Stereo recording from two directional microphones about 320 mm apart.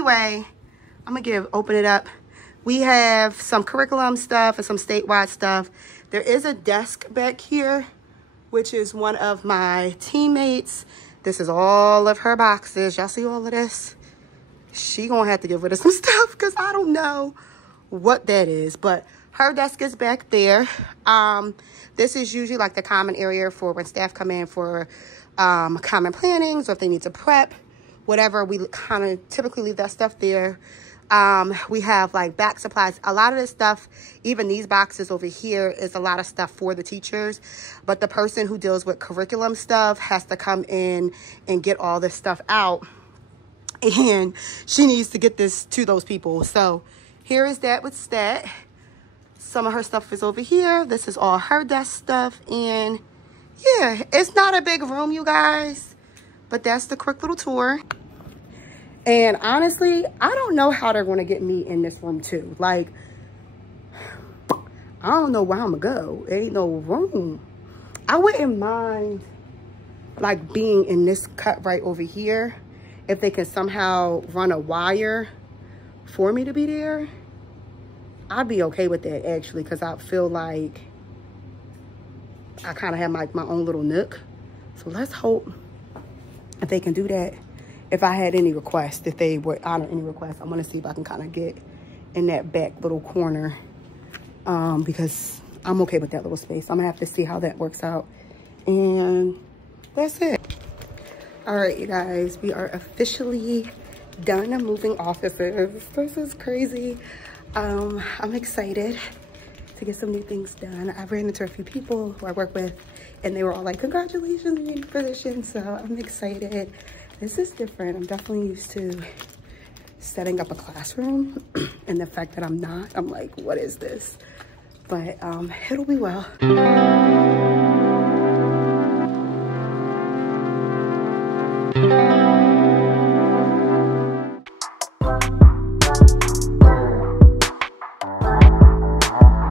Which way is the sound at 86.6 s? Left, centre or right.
Centre.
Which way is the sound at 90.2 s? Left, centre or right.
Centre.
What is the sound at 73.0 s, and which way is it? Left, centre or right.
Speech, centre.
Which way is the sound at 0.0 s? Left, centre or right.
Centre.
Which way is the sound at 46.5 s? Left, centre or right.
Centre.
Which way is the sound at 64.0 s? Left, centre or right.
Centre.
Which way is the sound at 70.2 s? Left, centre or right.
Centre.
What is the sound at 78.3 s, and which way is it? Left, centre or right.
Speech, centre.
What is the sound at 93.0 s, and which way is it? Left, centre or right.
A woman's voice, centre.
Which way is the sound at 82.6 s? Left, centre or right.
Centre.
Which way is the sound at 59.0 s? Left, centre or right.
Centre.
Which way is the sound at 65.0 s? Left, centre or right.
Centre.